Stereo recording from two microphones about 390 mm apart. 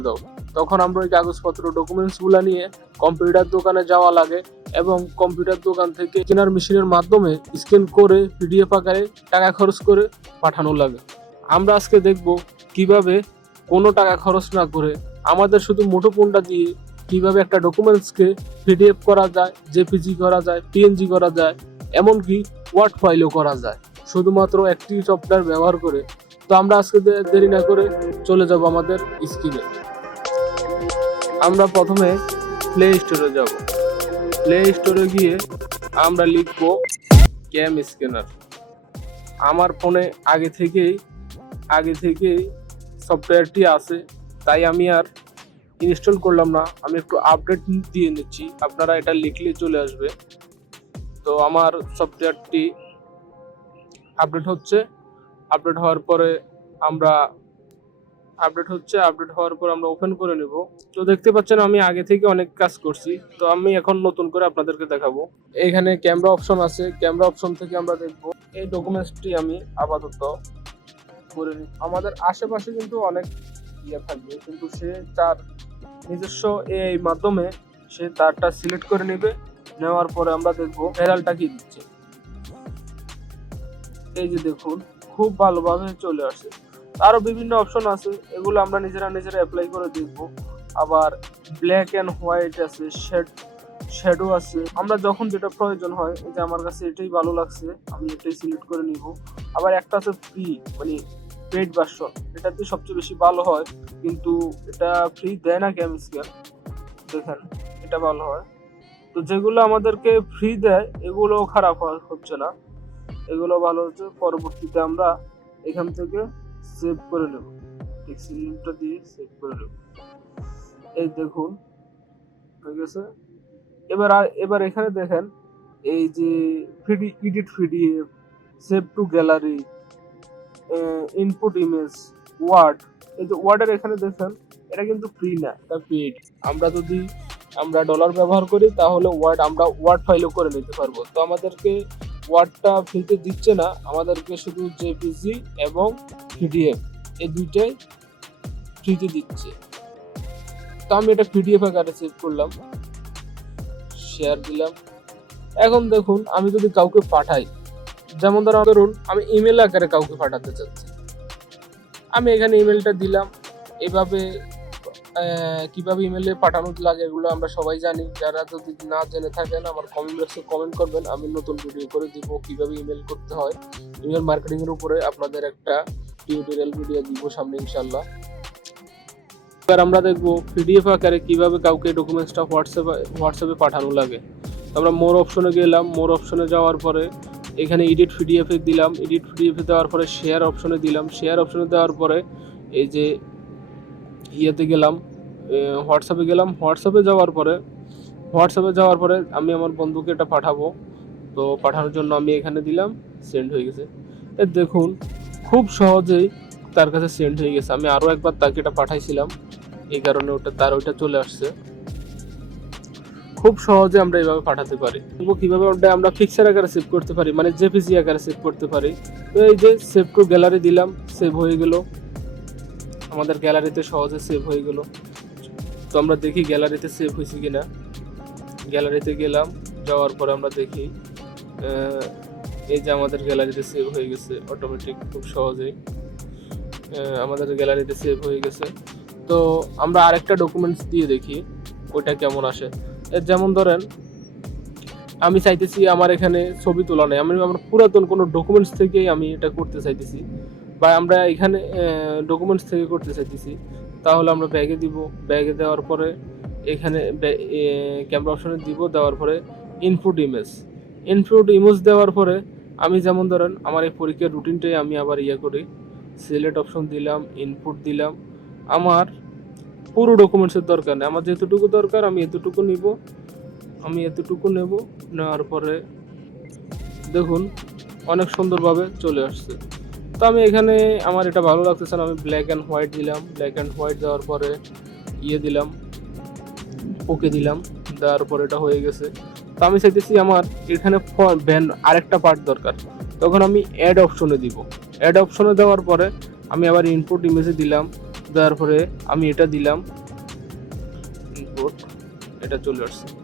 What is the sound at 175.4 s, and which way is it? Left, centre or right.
Speech, centre.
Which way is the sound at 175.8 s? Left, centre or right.
Centre.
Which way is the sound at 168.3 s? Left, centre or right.
Centre.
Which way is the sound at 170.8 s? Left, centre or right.
Centre.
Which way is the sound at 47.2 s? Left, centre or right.
Centre.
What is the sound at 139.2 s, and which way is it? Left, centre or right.
Speech, centre.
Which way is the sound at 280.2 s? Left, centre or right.
Centre.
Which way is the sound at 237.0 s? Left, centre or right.
Centre.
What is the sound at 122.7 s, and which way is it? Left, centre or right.
Speech, centre.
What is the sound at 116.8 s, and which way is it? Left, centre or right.
Speech, centre.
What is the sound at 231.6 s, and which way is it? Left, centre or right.
Speech, centre.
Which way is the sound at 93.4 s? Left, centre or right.
Centre.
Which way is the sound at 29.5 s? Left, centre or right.
Centre.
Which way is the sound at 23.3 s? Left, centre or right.
Centre.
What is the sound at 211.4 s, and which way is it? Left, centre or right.
Music, centre.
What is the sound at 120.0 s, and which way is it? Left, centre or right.
Music, centre.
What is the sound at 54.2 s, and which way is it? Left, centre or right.
Speech, centre.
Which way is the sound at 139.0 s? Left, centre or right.
Centre.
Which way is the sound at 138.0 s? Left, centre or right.
Centre.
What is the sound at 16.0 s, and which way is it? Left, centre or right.
Speech, centre.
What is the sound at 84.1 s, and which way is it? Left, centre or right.
Speech, centre.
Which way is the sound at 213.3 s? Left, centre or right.
Centre.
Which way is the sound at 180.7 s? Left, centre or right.
Centre.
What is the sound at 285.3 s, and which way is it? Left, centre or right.
Speech, centre.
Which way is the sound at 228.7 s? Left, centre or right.
Centre.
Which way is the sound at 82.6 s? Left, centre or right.
Centre.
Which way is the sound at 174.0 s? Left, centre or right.
Centre.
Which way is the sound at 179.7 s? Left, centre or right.
Centre.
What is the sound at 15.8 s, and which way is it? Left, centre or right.
Speech, centre.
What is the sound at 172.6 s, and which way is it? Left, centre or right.
Speech, centre.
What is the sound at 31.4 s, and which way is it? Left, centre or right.
Speech, centre.